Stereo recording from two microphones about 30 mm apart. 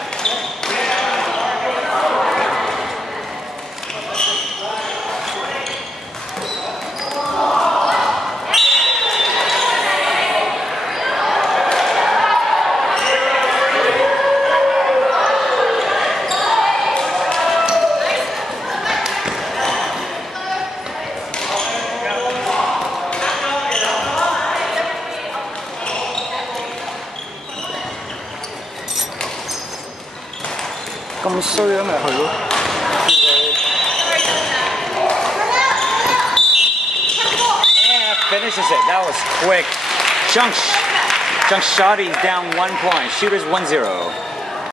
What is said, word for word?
咁衰啊，咪係咯。And finishes it. That was quick. Chunks. Chunks shot. He's down one point. Shooters one zero.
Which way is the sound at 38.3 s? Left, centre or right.
Centre.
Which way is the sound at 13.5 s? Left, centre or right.
Centre.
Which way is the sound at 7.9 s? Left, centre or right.
Centre.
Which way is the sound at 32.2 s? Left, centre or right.
Centre.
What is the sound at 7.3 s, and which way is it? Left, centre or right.
Basketball bounce, centre.